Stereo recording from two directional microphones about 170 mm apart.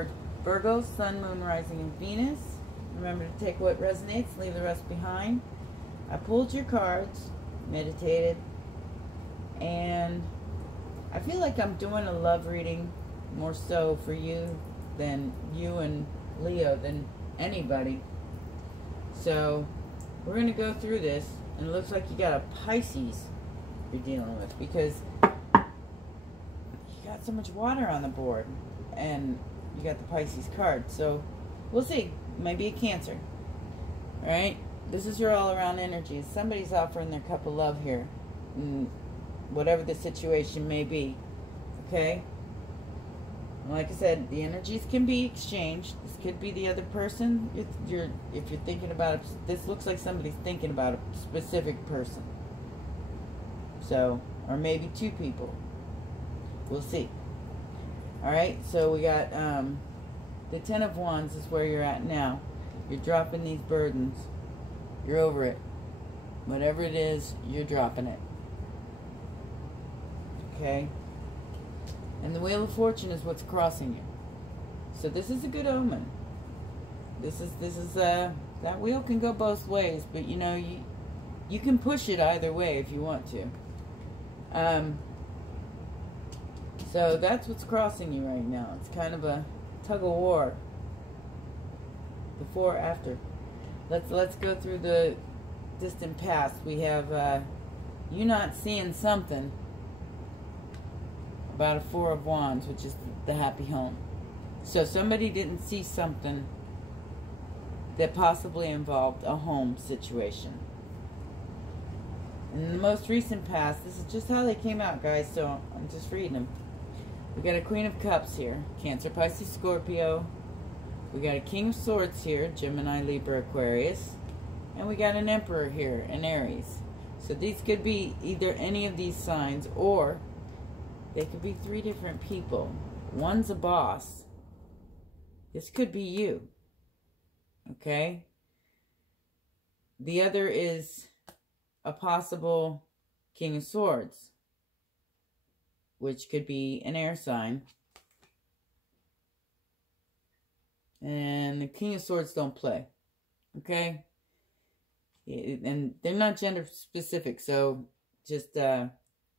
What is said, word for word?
Virgo, Sun, Moon, Rising, and Venus. Remember to take what resonates, leave the rest behind. I pulled your cards, meditated, and I feel like I'm doing a love reading more so for you than you and Leo than anybody. So we're going to go through this, and it looks like you got a Pisces you're dealing with, because you got so much water on the board, and you got the Pisces card. So we'll see. It might be a Cancer. Alright? This is your all-around energy. Somebody's offering their cup of love here, and whatever the situation may be. Okay? Like I said, the energies can be exchanged. This could be the other person. If you're, if you're thinking about it, this looks like somebody's thinking about a specific person. So, or maybe two people. We'll see. Alright, so we got um, the Ten of Wands is where you're at now. You're dropping these burdens. You're over it. Whatever it is, you're dropping it. Okay? And the Wheel of Fortune is what's crossing you. So this is a good omen. This is, this is, uh, that wheel can go both ways, but you know, you, you can push it either way if you want to. Um, so that's what's crossing you right now. It's kind of a tug of war. Before, after. Let's, let's go through the distant past. We have, uh, you not seeing something about a Four of Wands, which is the happy home. So somebody didn't see something that possibly involved a home situation. In the most recent past, this is just how they came out, guys, so I'm just reading them. We got a Queen of Cups here, Cancer, Pisces, Scorpio. We got a King of Swords here, Gemini, Libra, Aquarius. And we got an Emperor here, an Aries. So these could be either any of these signs, or they could be three different people. One's a boss. This could be you. Okay? The other is a possible King of Swords, which could be an air sign. And the King of Swords don't play. Okay? And they're not gender specific, so just uh,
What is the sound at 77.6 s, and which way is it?
Speech, 30° left (ahead or behind).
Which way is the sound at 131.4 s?
30° left (ahead or behind).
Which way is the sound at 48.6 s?
30° left (ahead or behind).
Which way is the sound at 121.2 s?
30° left (ahead or behind).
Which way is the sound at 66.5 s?
30° left (ahead or behind).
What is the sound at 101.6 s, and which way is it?
Speech, 30° left (ahead or behind).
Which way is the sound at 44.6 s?
30° left (ahead or behind).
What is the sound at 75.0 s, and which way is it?
Speech, 30° left (ahead or behind).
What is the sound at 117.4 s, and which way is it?
Speech, 30° left (ahead or behind).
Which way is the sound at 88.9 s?
30° left (ahead or behind).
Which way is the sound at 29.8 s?
35° left (ahead or behind).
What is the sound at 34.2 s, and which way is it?
Speech, 35° left (ahead or behind).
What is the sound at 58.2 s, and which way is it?
Speech, 30° left (ahead or behind).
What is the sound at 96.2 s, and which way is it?
Speech, 30° left (ahead or behind).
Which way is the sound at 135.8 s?
30° left (ahead or behind).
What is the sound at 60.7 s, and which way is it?
Speech, 25° left (ahead or behind).